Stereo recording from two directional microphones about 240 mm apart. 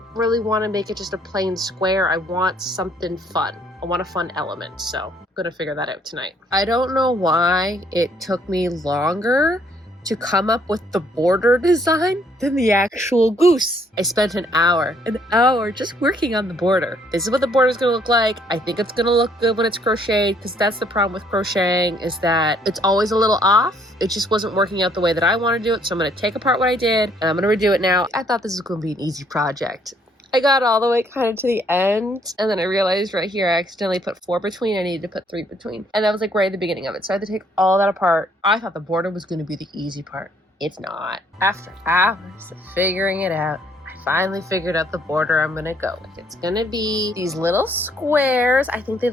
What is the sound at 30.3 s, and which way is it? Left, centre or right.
A woman's voice, centre.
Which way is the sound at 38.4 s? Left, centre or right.
Centre.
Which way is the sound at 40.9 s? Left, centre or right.
Centre.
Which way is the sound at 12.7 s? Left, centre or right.
Centre.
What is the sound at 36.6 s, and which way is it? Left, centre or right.
Speech, centre.